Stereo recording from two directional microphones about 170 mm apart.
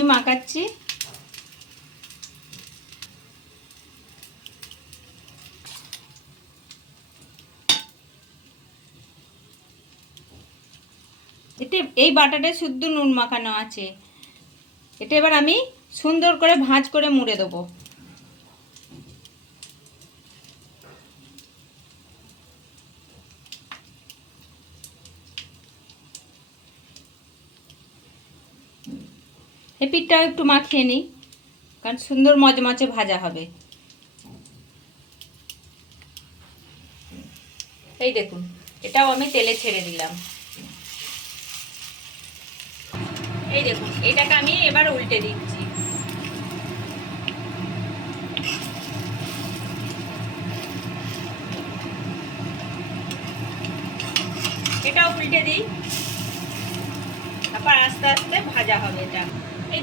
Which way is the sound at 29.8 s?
50° left (ahead or behind).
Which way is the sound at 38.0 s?
35° left (ahead or behind).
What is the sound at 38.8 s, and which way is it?
Speech, 30° left (ahead or behind).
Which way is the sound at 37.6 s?
20° left (ahead or behind).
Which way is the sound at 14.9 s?
50° left (ahead or behind).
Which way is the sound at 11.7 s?
45° left (ahead or behind).